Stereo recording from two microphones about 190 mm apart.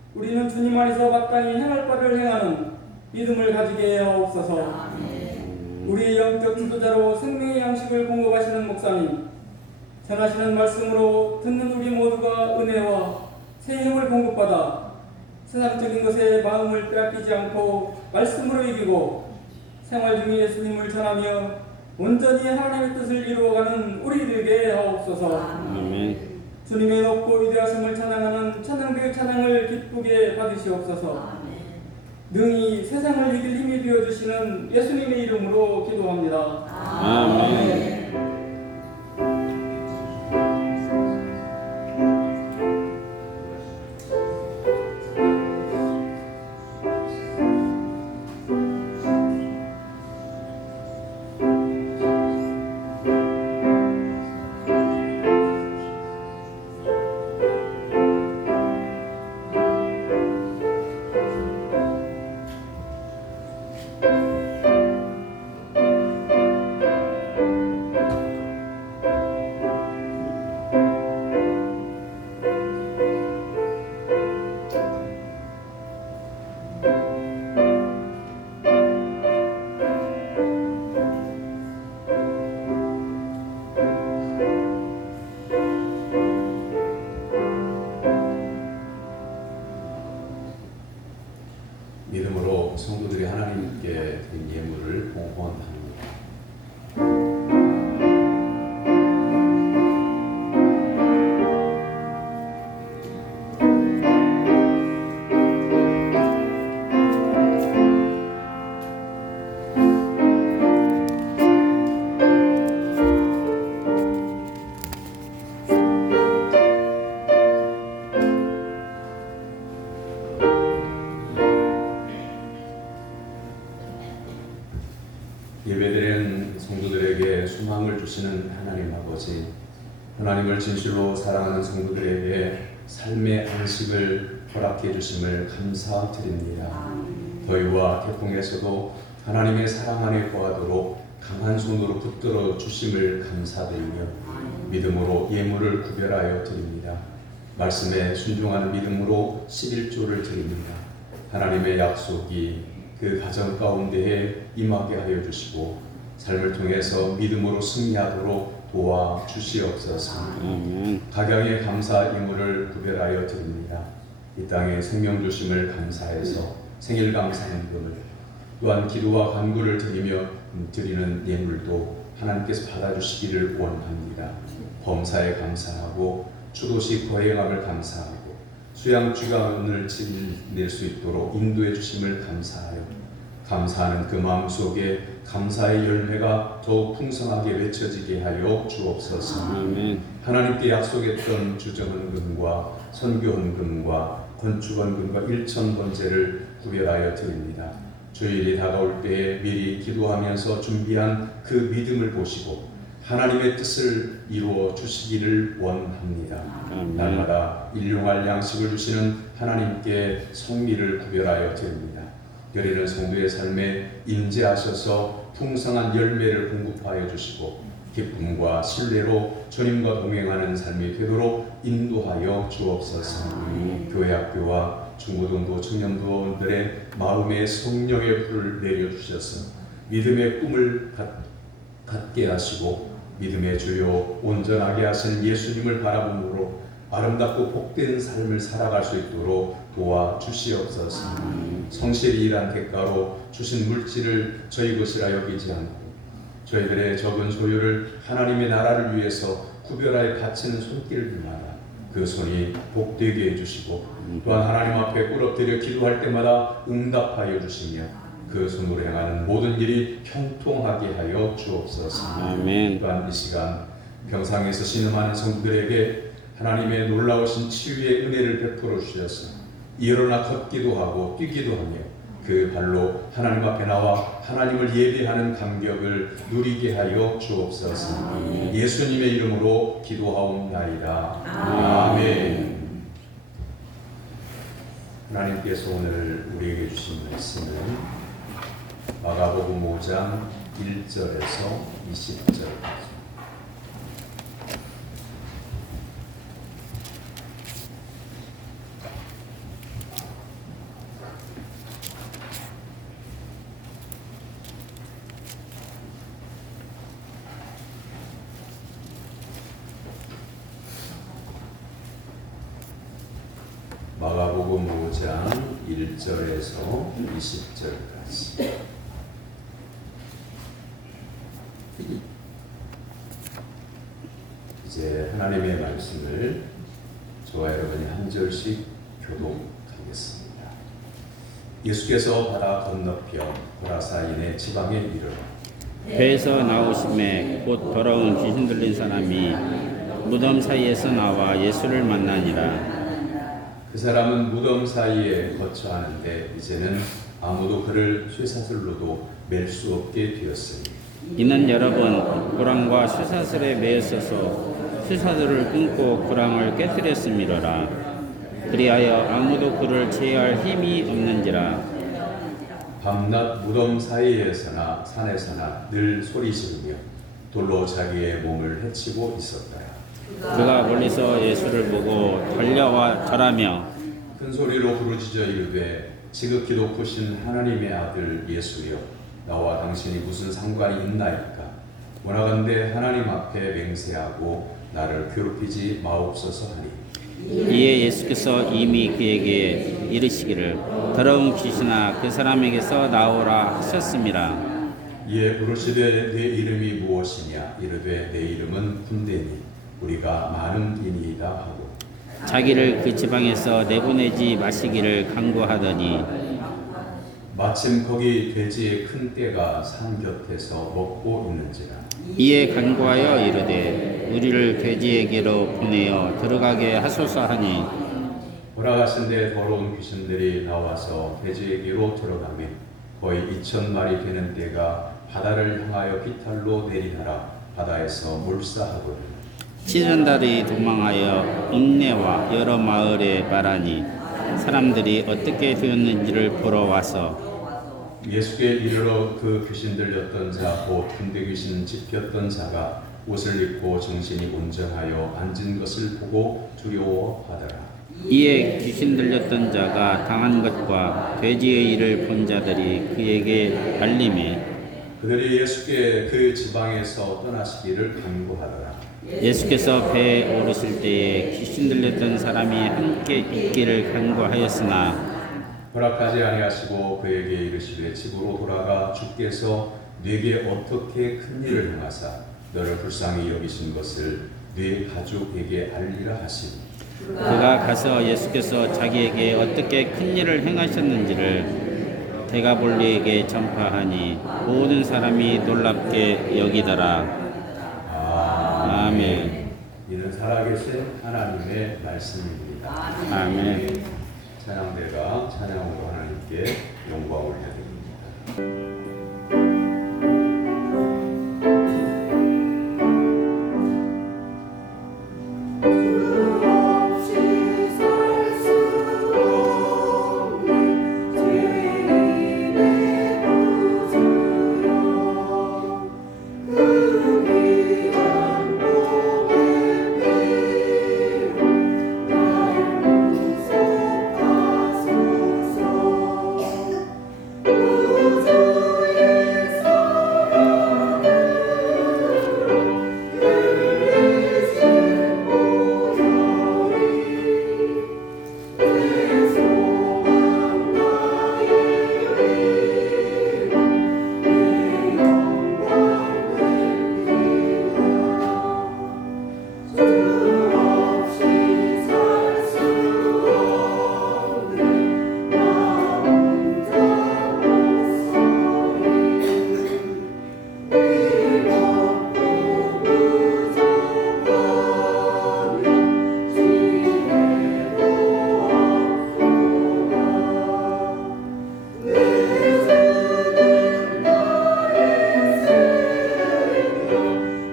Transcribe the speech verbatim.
우리는 주님 안에서 마땅히 행할 바를 행하는 믿음을 가지게 하옵소서. 우리의 영적 지도자로 생명의 양식을 공급하시는 목사님, 전하시는 말씀으로 듣는 우리 모두가 은혜와 새 힘을 공급받아 세상적인 것에 마음을 빼앗기지 않고 말씀으로 이기고 생활 중에 예수님을 전하며 온전히 하나님의 뜻을 이루어가는 우리 되게 하옵소서. 아멘. 주님의 높고 위대하심을 찬양하는 찬양대의 찬양을 기쁘게 받으시옵소서. 아멘. 능히 세상을 이길 힘이 되어주시는 예수님의 이름으로 기도합니다. 아멘. 아멘. 믿음으로 성도들이 하나님께 드린 예물을 봉헌합니다. 예배드리는 성도들에게 소망을 주시는 하나님 아버지, 하나님을 진실로 사랑하는 성도들에게 삶의 안식을 허락해 주심을 감사드립니다. 더위와 태풍에서도 하나님의 사랑 안에 거하도록 강한 손으로 붙들어 주심을 감사드리며 믿음으로 예물을 구별하여 드립니다. 말씀에 순종하는 믿음으로 십일조를 드립니다. 하나님의 약속이 그 가정 가운데에 임하게 하여 주시고 삶을 통해서 믿음으로 승리하도록 도와 주시옵소서. 음. 각양의 감사 이물을 구별하여 드립니다. 이 땅에 생명 주심을 감사해서 생일 감사임금을, 또한 기도와 간구를 드리며 드리는 예물도 하나님께서 받아주시기를 원합니다. 범사에 감사하고 추도시 거행함을 감사하고 수양주간을 지낼 수 있도록 인도해 주심을 감사하여 감사하는 그 마음속에 감사의 열매가 더욱 풍성하게 외쳐지게 하여 주옵소서. 아멘. 하나님께 약속했던 주정헌금과 선교헌금과 건축헌금과 일천번제를 구별하여 드립니다. 주일이 다가올 때에 미리 기도하면서 준비한 그 믿음을 보시고 하나님의 뜻을 이루어 주시기를 원합니다. 아멘. 날마다 일용할 양식을 주시는 하나님께 성미를 구별하여 드립니다. 여리는 성도의 삶에 임재하셔서 풍성한 열매를 공급하여 주시고 기쁨과 신뢰로 주님과 동행하는 삶이 되도록 인도하여 주옵소서. 아멘. 교회 학교와 중고등부 청년부원들의 마음에 성령의 불을 내려주셔서 믿음의 꿈을 갖, 갖게 하시고 믿음의 주요 온전하게 하신 예수님을 바라봄으로 아름답고 복된 삶을 살아갈 수 있도록 도와주시옵소서. 아멘. 성실히 일한 대가로 주신 물질을 저희 것이라 여기지 않고 저희들의 적은 소유를 하나님의 나라를 위해서 구별하여 바치는 손길들마다 그 손이 복되게 해주시고 또한 하나님 앞에 꿇어뜨려 기도할 때마다 응답하여 주시며 그 손으로 행하는 모든 일이 형통하게 하여 주옵소서. 아멘. 또한 이 시간 병상에서 신음하는 성도들에게 하나님의 놀라우신 치유의 은혜를 베풀어 주셔서 일어나 걷기도 하고 뛰기도 하며 그 발로 하나님 앞에 나와 하나님을 예배하는 감격을 누리게 하여 주옵소서. 아멘. 예수님의 이름으로 기도하옵나이다. 아멘. 아멘. 하나님께서 오늘 우리에게 주신 말씀은 마가복음 오 장 일 절에서 이십 절 마가복음 오 장 일 절에서 이십 절까지. 이제 하나님의 말씀을 저와 여러분이 한 절씩 교독하겠습니다. 예수께서 바다 건너편 고라사인의 지방에 이르러 배에서 나오심에 곧 더러운 귀신 들린 사람이 무덤 사이에서 나와 예수를 만나니라. 그 사람은 무덤 사이에 거처하는데 이제는 아무도 그를 쇠사슬로도 맬 수 없게 되었으니 이는 여러 번 구랑과 쇠사슬에 매였어서 쇠사슬을 끊고 구랑을 깨뜨렸음이로라. 그리하여 아무도 그를 제어할 힘이 없는지라. 밤낮 무덤 사이에서나 산에서나 늘 소리 지르며 돌로 자기의 몸을 해치고 있었다. 그가 멀리서 예수를 보고 달려와 절하며 큰 소리로 부르짖어 이르되 지극히 높으신 하나님의 아들 예수여, 나와 당신이 무슨 상관이 있나이까? 원하건대 하나님 앞에 맹세하고 나를 괴롭히지 마옵소서 하니. 이에 예수께서 이미 그에게 이르시기를 더러운 귀신아 그 사람에게서 나오라 하셨음이라. 이에 부르시되 내 이름이 무엇이냐? 이르되 내 이름은 군대니 우리가 많은 인이다 하고 자기를 그 지방에서 내보내지 마시기를 간구하더니 마침 거기 돼지의 큰 떼가 산 곁에서 먹고 있는지라. 이에 간구하여 이르되 우리를 돼지에게로 보내어 들어가게 하소서 하니 돌아가신데 더러운 귀신들이 나와서 돼지에게로 들어가며 거의 이천 마리 되는 떼가 바다를 향하여 비탈로 내리다라 바다에서 몰사하거든. 치전달이 도망하여 읍내와 여러 마을에 말하니 사람들이 어떻게 되었는지를 보러 와서 예수께 이르러 그 귀신 들렸던 자 곧 군대 귀신 집혔던 자가 옷을 입고 정신이 온전하여 앉은 것을 보고 두려워하더라. 이에 귀신 들렸던 자가 당한 것과 돼지의 일을 본 자들이 그에게 알리매 그들이 예수께 그 지방에서 떠나시기를 간구하더라. 예수께서 배에 오르실 때에 귀신 들렸던 사람이 함께 있기를 간구하였으나 허락하지 아니하시고 그에게 이르시되 집으로 돌아가 주께서 네게 어떻게 큰 일을 행하사 너를 불쌍히 여기신 것을 네 가족에게 알리라 하시니 그가 가서 예수께서 자기에게 어떻게 큰 일을 행하셨는지를 데가볼리에게 전파하니 모든 사람이 놀랍게 여기더라. 아멘. 이는 살아계신 하나님의 말씀입니다. 아멘. 찬양대가 찬양으로 하나님께 영광을 해드립니다.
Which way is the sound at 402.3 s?
40° right (ahead or behind).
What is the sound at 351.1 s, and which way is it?
A man's voice, 40° right (ahead or behind).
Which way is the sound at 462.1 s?
45° right (ahead or behind).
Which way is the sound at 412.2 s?
40° right (ahead or behind).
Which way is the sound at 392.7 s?
40° right (ahead or behind).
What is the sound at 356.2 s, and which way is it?
A man's voice, 45° right (ahead or behind).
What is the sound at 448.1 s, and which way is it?
A man's voice, 50° right (ahead or behind).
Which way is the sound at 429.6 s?
35° right (ahead or behind).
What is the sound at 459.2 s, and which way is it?
A man's voice, 45° right (ahead or behind).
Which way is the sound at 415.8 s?
40° right (ahead or behind).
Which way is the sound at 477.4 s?
40° right (ahead or behind).